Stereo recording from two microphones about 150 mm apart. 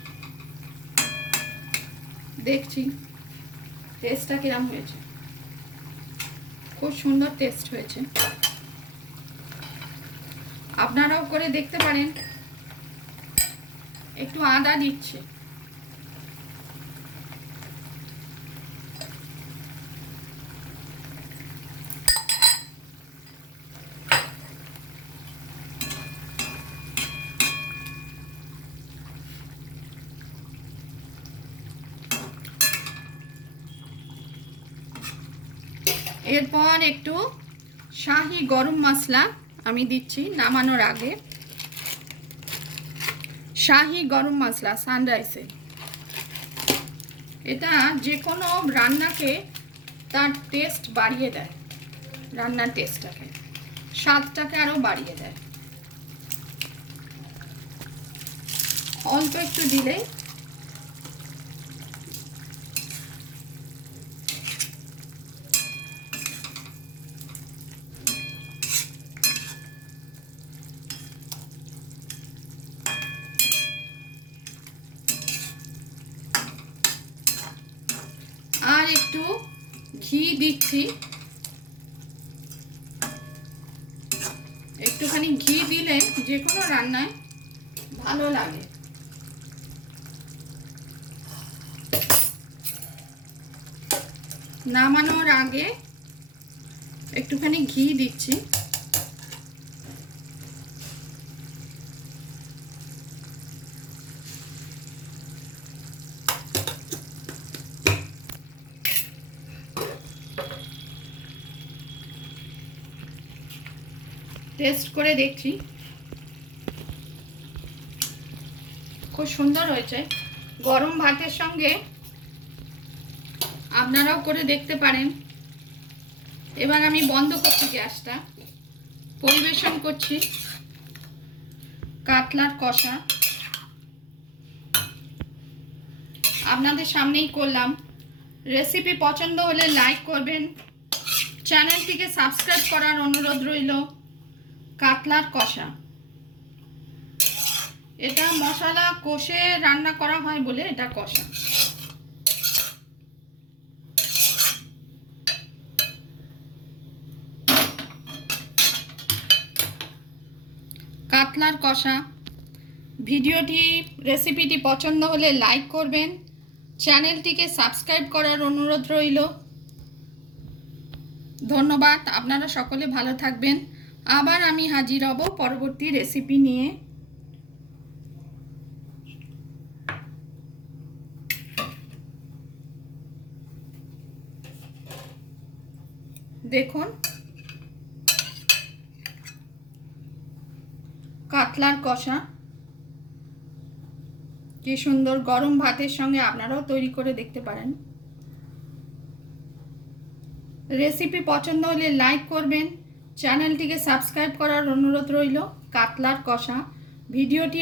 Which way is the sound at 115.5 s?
60° right (ahead or behind).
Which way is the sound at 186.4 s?
90° right.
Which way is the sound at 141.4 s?
75° right (ahead or behind).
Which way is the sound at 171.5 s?
90° right.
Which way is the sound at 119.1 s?
85° right.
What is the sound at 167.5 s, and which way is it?
A woman's voice, 45° right (ahead or behind).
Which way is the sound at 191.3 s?
55° right (ahead or behind).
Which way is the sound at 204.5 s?
55° right (ahead or behind).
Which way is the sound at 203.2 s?
60° right (ahead or behind).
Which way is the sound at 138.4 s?
65° right (ahead or behind).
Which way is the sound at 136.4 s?
65° right (ahead or behind).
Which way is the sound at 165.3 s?
40° right (ahead or behind).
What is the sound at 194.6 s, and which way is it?
A woman's voice, 60° right (ahead or behind).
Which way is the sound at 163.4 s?
55° right (ahead or behind).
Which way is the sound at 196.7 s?
65° right (ahead or behind).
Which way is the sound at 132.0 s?
75° right (ahead or behind).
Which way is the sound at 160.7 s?
90° right.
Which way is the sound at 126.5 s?
85° right.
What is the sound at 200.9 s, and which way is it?
A woman's voice, 70° right (ahead or behind).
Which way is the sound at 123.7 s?
90° right.